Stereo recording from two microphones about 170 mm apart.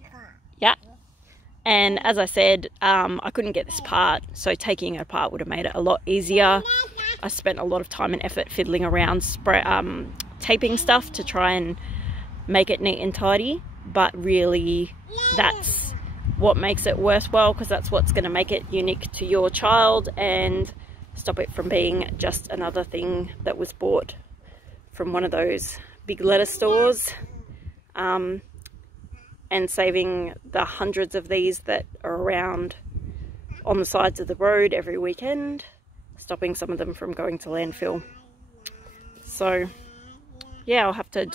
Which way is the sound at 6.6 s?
45° left (ahead or behind).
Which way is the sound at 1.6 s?
5° right (ahead or behind).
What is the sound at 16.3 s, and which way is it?
Speech, 10° right (ahead or behind).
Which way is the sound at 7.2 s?
5° right (ahead or behind).